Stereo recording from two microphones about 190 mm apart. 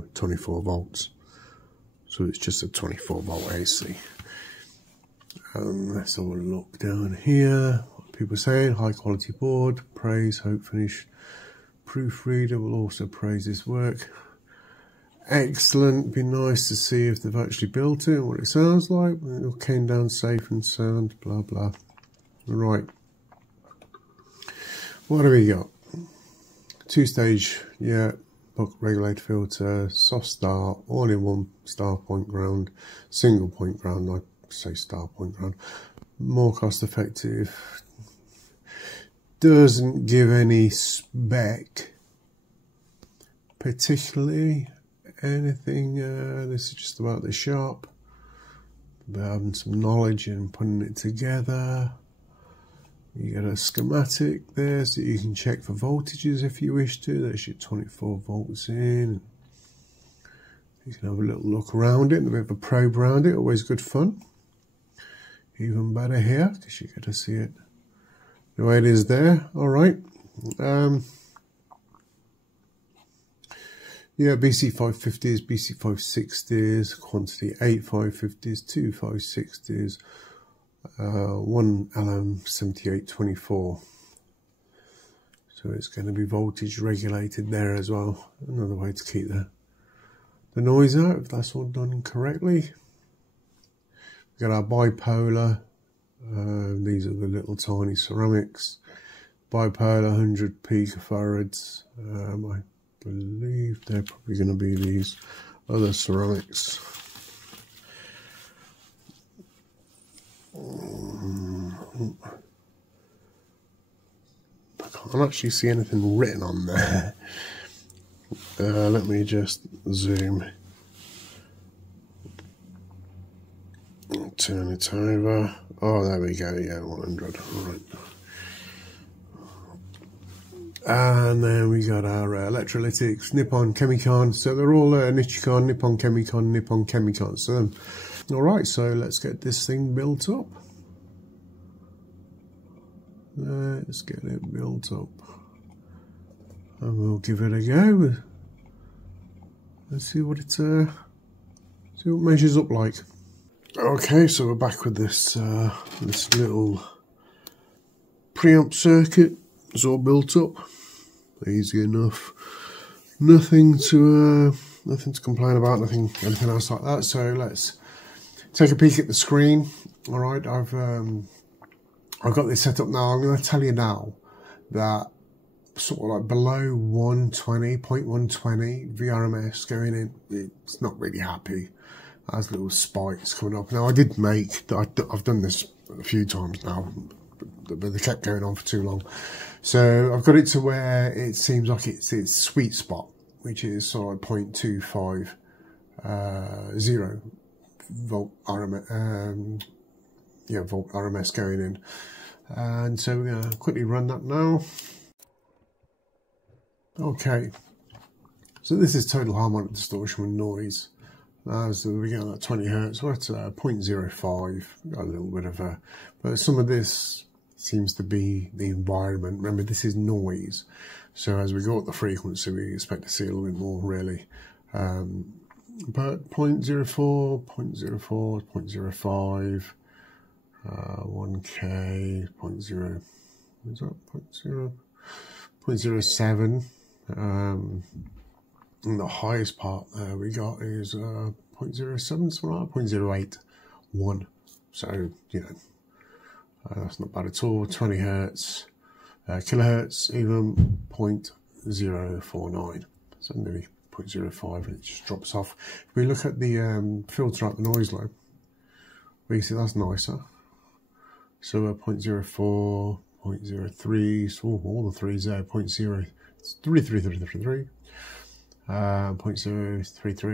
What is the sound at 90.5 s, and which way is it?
Speech, 15° right (ahead or behind).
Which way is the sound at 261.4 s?
5° right (ahead or behind).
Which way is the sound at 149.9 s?
10° right (ahead or behind).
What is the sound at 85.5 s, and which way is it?
Speech, 15° right (ahead or behind).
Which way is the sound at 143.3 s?
15° right (ahead or behind).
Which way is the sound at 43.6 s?
15° right (ahead or behind).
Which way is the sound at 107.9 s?
10° right (ahead or behind).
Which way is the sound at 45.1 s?
20° right (ahead or behind).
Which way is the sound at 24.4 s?
15° right (ahead or behind).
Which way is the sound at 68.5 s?
15° right (ahead or behind).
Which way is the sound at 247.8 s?
Centre (ahead or behind).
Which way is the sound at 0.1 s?
15° right (ahead or behind).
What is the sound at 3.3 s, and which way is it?
Speech, 25° right (ahead or behind).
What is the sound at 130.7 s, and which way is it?
Mantra, 10° right (ahead or behind).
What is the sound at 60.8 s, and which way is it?
Speech, 15° right (ahead or behind).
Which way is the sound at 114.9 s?
5° right (ahead or behind).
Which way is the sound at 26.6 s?
20° right (ahead or behind).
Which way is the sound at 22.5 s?
15° right (ahead or behind).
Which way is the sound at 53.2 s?
15° right (ahead or behind).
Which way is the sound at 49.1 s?
20° right (ahead or behind).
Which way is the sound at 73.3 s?
20° right (ahead or behind).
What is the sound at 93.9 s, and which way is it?
Speech, 15° right (ahead or behind).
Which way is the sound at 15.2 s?
10° right (ahead or behind).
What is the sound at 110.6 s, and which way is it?
Dog, centre (ahead or behind).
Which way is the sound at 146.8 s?
15° right (ahead or behind).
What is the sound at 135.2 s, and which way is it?
Speech, 15° right (ahead or behind).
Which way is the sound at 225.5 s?
5° right (ahead or behind).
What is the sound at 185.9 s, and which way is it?
Speech, 5° left (ahead or behind).